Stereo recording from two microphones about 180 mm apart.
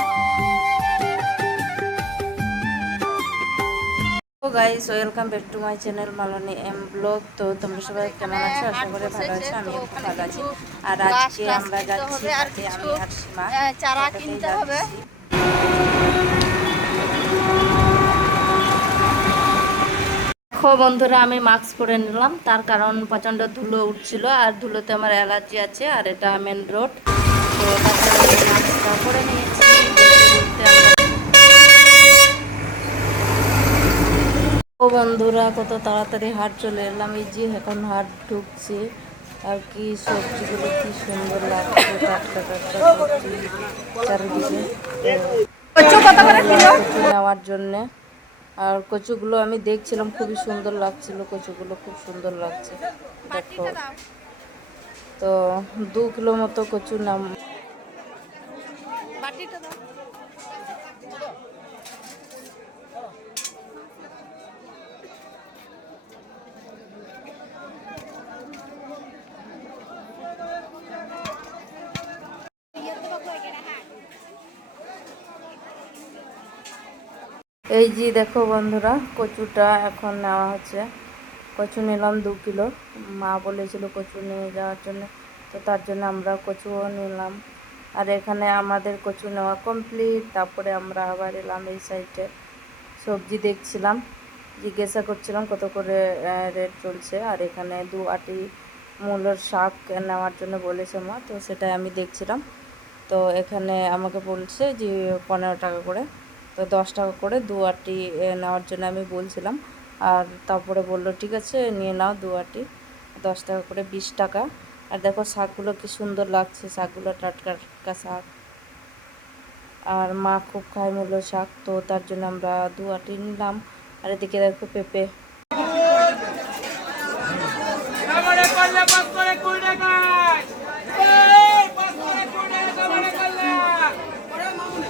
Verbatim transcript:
Guys welcome back to my channel Malini M blog. তো তোমরা সবাই কেমন আছো? আশা করি ভালো আছো। আমি খুব ভালো আছি। আর আজকে আমরা যাচ্ছি হাটে, আমি আর সীমা চারা কিনতে হবে। দেখো বন্ধুরা, আমি মাস্ক পরে নিলাম, তার কারণ প্রচণ্ড ধুলো উঠছিল আর ধুলোতে আমার অ্যালার্জি আছে। আর এটা মেন রোড, তো মাস্কটা পরে নিয়েছি। ও বন্ধুরা, কত তাড়াতাড়ি হাট চলে এলাম। এই যে এখন হাট ঢুকছে আর কি সবজিগুলো কি সুন্দর লাগছে, টাটকা টাটকা সবজি চারিদিকে নেওয়ার জন্যে। আর কচুগুলো আমি দেখছিলাম, খুবই সুন্দর লাগছিল, কচুগুলো খুব সুন্দর লাগছে দেখো। তো দু কিলো মতো কচু নাম এই যে দেখো বন্ধুরা, কচুটা এখন নেওয়া হচ্ছে। কচু নিলাম দু কিলো, মা বলেছিল কচু নিয়ে যাওয়ার জন্য, তো তার জন্য আমরা কচুও নিলাম। আর এখানে আমাদের কচু নেওয়া কমপ্লিট। তারপরে আমরা আবার এলাম এই সাইডে, সবজি দেখছিলাম, জিজ্ঞাসা করছিলাম কত করে রেট চলছে। আর এখানে দু আটি মূলোর শাক নেওয়ার জন্য বলেছে মা, তো সেটাই আমি দেখছিলাম। তো এখানে আমাকে বলছে যে পনেরো টাকা করে, তো দশ টাকা করে দু আটি নেওয়ার জন্য আমি বলছিলাম। আর তারপরে বললো ঠিক আছে নিয়ে নাও দু আটি, দশ টাকা করে বিশ টাকা। আর দেখো শাকগুলো কি সুন্দর লাগছে, শাকগুলো টাটকা টাটকা শাক। আর মা খুব খায় মূলো শাক, তো তার জন্য আমরা দু আটি নিলাম। আর এদিকে দেখো পেঁপে,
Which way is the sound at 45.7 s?
10° left (ahead or behind).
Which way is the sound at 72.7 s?
40° left (ahead or behind).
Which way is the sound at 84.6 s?
20° right (ahead or behind).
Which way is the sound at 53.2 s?
5° left (ahead or behind).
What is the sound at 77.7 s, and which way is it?
Speech, 20° right (ahead or behind).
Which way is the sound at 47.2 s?
20° right (ahead or behind).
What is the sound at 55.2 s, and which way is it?
Speech, 25° right (ahead or behind).